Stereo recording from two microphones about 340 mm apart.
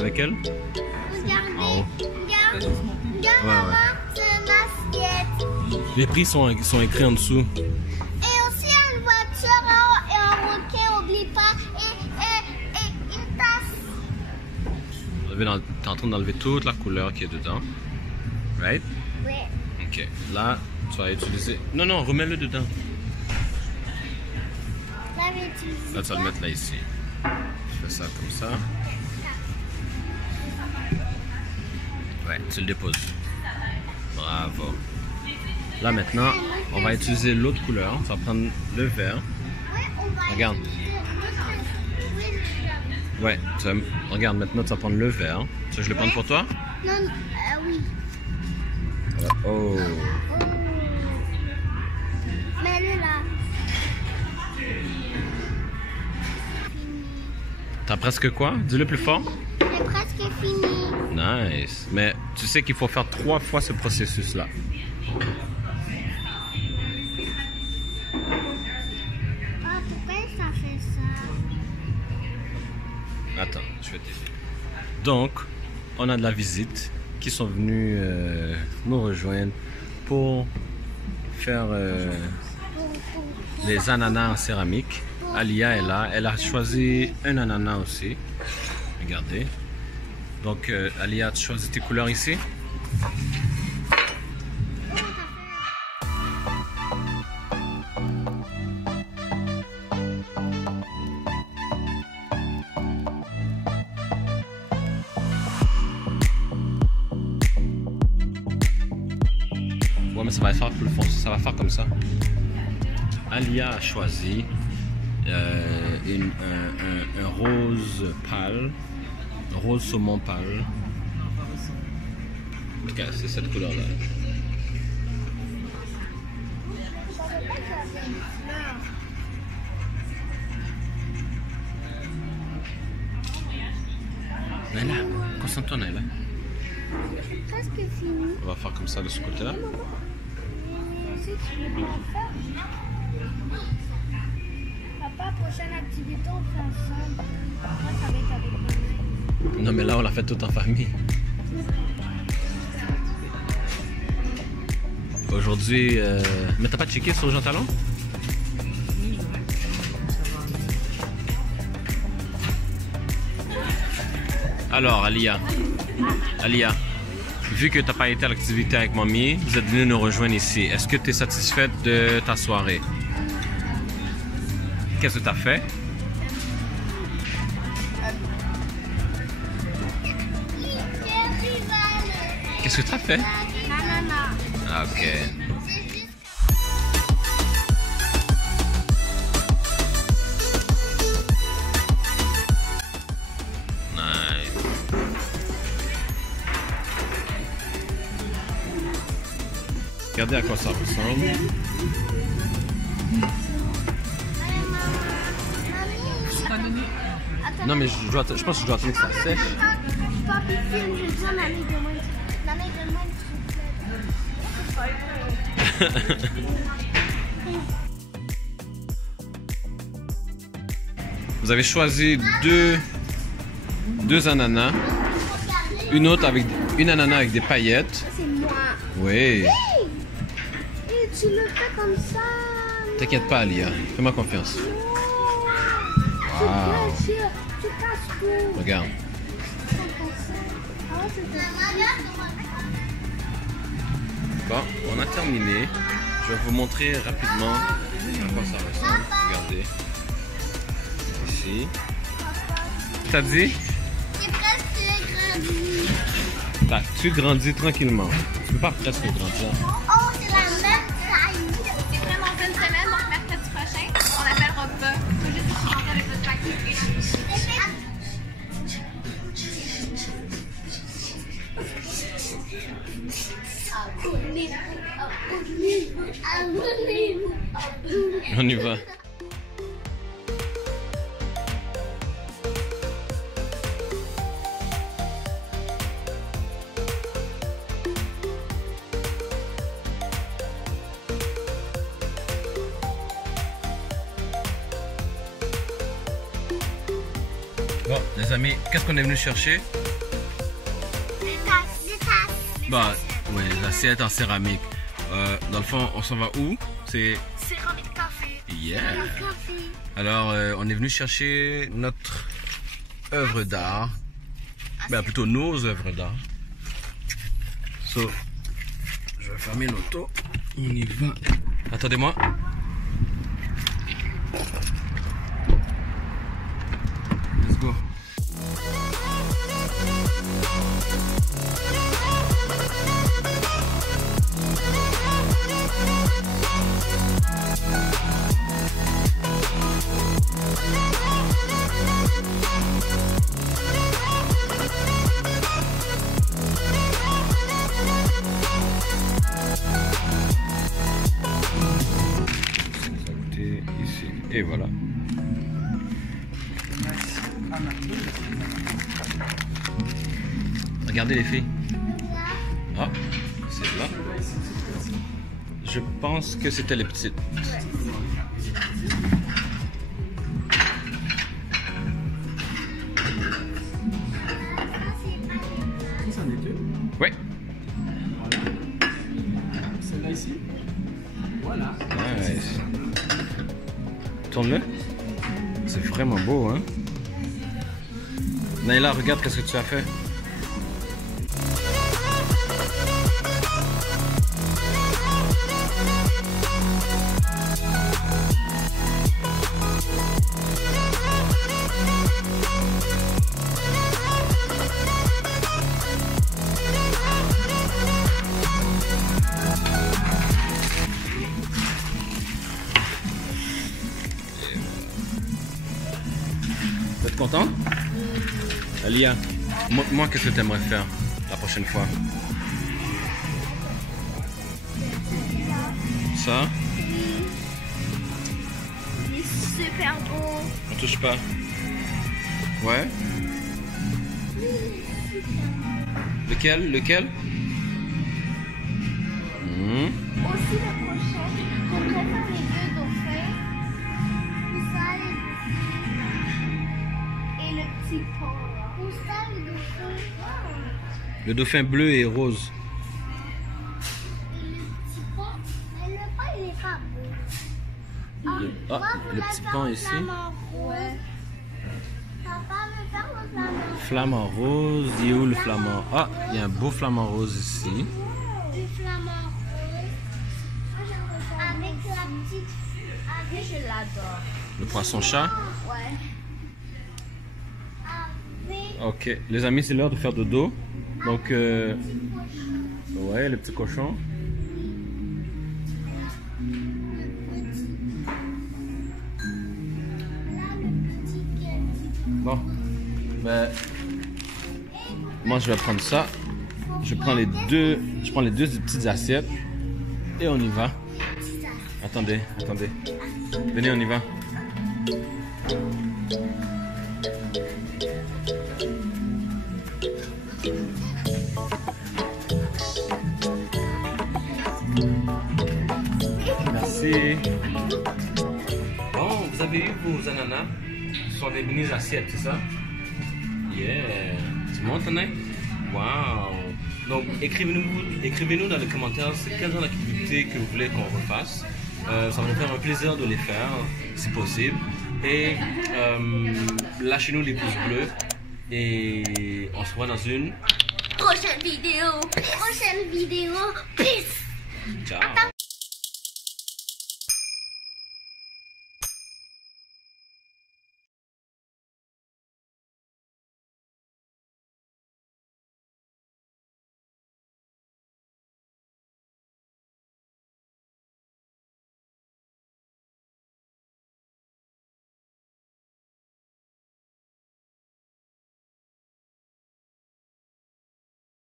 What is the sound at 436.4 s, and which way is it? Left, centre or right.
Speech, centre.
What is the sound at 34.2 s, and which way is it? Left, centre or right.
Speech, centre.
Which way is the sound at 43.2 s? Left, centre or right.
Centre.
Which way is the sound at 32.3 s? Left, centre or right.
Centre.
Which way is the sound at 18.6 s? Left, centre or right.
Centre.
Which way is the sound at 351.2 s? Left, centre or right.
Centre.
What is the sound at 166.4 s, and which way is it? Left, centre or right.
Speech, centre.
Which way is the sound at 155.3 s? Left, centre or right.
Centre.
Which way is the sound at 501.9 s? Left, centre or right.
Centre.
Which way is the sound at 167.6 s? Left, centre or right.
Centre.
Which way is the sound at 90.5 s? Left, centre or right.
Centre.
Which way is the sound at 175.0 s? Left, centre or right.
Centre.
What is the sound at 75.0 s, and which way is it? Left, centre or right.
Speech, centre.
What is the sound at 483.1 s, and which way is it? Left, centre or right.
Speech, centre.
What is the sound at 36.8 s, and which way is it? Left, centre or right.
Speech, centre.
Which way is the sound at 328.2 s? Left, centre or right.
Centre.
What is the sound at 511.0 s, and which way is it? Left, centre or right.
Music, centre.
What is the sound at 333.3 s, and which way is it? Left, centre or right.
Music, centre.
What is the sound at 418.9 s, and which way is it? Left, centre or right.
Music, centre.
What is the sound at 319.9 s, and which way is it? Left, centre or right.
Speech, centre.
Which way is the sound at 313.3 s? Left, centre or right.
Centre.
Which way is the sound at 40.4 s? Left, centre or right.
Centre.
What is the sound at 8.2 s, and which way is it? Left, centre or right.
Child singing, centre.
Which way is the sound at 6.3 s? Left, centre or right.
Left.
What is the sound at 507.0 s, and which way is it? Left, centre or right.
Music, centre.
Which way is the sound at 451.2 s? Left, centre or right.
Centre.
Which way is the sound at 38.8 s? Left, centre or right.
Centre.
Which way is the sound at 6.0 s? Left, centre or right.
Centre.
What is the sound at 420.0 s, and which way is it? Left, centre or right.
Speech, centre.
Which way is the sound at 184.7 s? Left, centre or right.
Centre.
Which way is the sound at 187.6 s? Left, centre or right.
Centre.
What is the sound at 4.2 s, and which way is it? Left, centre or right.
Music, centre.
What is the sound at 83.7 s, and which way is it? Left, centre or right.
Speech, centre.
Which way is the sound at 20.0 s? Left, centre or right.
Centre.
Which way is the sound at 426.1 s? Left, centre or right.
Centre.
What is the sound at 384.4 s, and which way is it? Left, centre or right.
Speech, centre.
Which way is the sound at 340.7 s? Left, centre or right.
Centre.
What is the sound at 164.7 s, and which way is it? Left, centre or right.
Speech, centre.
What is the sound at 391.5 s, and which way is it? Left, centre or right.
Music, centre.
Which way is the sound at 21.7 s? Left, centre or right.
Centre.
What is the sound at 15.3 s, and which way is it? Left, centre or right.
Speech, centre.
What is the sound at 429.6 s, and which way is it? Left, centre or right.
Speech, centre.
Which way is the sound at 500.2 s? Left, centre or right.
Centre.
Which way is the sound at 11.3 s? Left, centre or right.
Centre.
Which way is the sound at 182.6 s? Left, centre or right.
Centre.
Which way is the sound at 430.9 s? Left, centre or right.
Centre.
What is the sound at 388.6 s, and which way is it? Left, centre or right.
Speech, centre.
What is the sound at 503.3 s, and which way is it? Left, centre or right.
Speech, centre.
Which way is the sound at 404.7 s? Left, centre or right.
Centre.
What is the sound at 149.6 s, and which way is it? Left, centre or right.
Speech, centre.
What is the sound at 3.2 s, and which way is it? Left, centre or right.
A child's voice, centre.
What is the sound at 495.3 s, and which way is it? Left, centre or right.
Speech, centre.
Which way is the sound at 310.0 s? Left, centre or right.
Centre.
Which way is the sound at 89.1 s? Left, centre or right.
Centre.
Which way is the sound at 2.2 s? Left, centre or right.
Centre.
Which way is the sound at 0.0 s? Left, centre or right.
Centre.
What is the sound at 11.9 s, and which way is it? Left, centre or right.
Child singing, centre.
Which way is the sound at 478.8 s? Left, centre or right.
Centre.